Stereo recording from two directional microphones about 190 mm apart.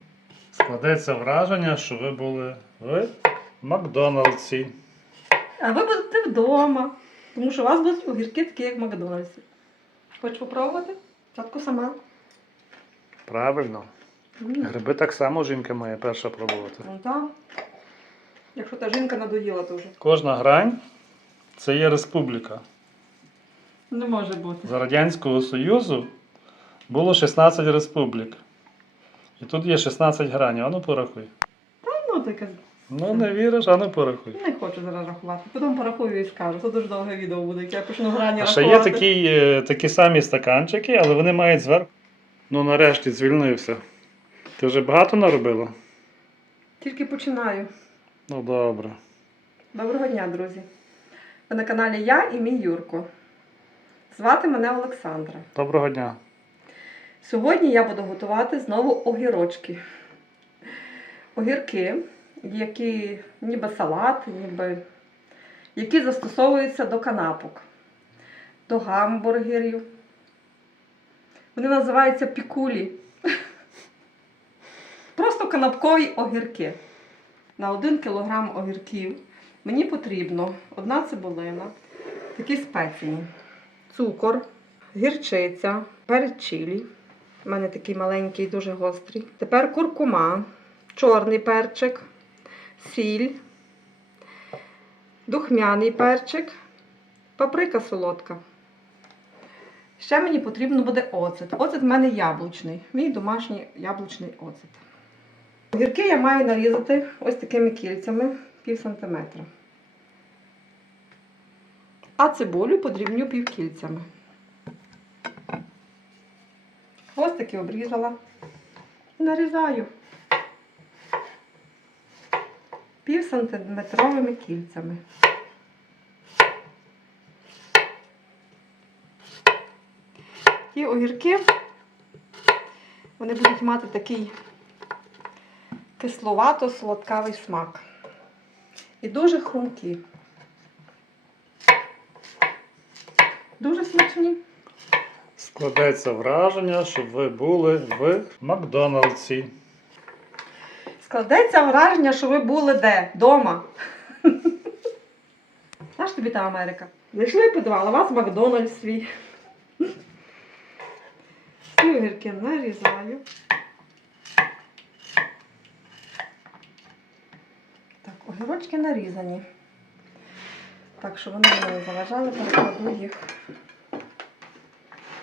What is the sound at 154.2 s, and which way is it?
Laughter, 5° right (ahead or behind).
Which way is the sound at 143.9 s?
5° left (ahead or behind).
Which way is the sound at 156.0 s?
10° right (ahead or behind).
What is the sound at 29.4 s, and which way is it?
Speech, 5° right (ahead or behind).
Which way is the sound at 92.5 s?
5° right (ahead or behind).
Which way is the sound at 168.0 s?
15° right (ahead or behind).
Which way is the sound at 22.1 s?
5° right (ahead or behind).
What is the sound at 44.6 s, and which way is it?
Speech, 5° right (ahead or behind).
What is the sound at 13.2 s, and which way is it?
Speech, 5° right (ahead or behind).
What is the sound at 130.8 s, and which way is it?
Speech, centre (ahead or behind).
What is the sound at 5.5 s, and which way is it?
Speech, 5° right (ahead or behind).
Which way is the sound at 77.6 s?
Centre (ahead or behind).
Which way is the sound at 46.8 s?
Centre (ahead or behind).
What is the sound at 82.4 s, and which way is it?
Speech, 5° right (ahead or behind).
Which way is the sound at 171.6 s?
Centre (ahead or behind).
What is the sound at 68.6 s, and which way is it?
Speech, 5° right (ahead or behind).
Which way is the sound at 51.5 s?
Centre (ahead or behind).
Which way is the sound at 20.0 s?
Centre (ahead or behind).